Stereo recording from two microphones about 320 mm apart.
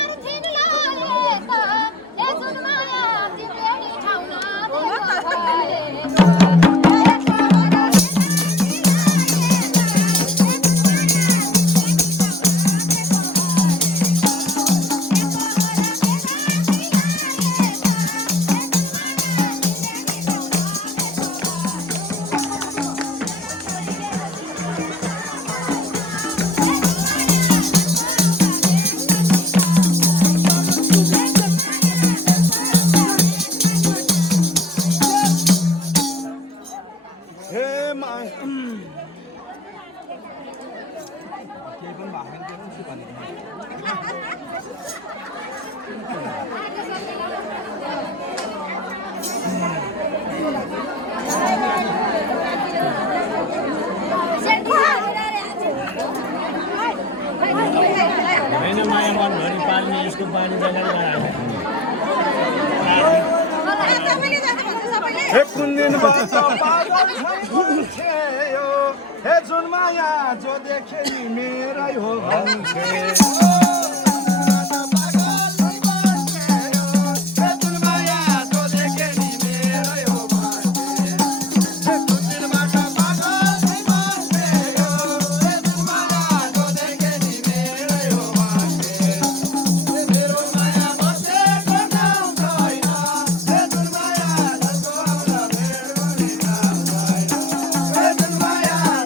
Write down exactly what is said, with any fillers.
एक दिन हे जुन माया जो देखे नि मेरै हो भन्छे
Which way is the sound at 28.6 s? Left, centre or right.
Centre.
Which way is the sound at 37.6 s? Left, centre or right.
Centre.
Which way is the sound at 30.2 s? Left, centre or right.
Centre.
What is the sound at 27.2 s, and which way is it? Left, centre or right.
Music, centre.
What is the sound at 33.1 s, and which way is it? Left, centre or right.
Music, centre.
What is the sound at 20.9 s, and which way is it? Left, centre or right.
Music, centre.